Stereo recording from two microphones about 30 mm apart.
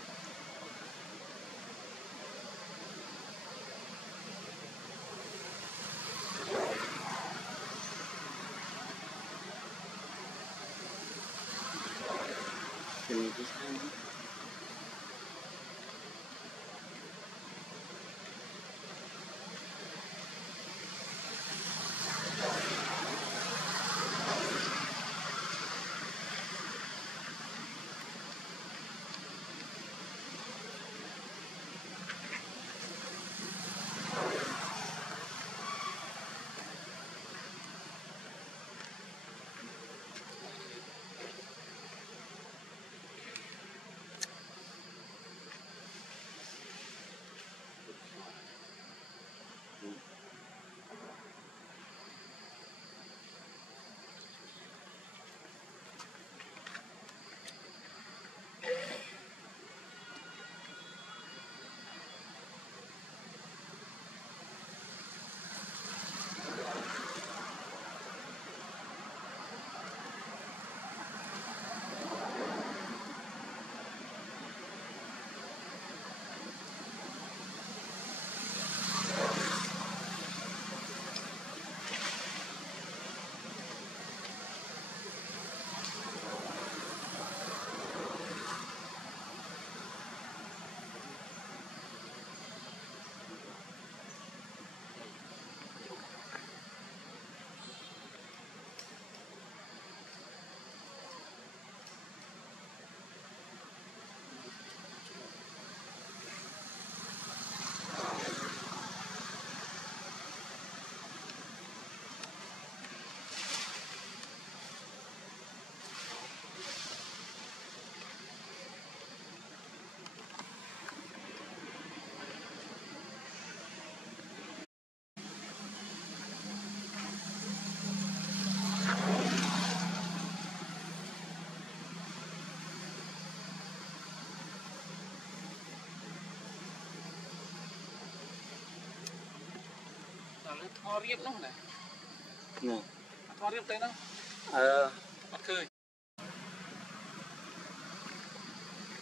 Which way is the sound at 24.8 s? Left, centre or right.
Left.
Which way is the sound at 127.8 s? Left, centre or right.
Right.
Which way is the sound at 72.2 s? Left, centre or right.
Centre.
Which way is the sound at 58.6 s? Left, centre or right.
Left.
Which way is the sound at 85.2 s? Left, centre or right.
Right.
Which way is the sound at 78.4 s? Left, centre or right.
Right.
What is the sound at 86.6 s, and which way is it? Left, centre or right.
Vehicle, right.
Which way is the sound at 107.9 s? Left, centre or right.
Centre.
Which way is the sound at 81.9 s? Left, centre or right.
Centre.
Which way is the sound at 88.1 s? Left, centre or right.
Centre.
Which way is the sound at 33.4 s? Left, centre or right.
Right.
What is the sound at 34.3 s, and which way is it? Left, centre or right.
Vehicle, centre.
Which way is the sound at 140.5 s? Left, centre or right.
Centre.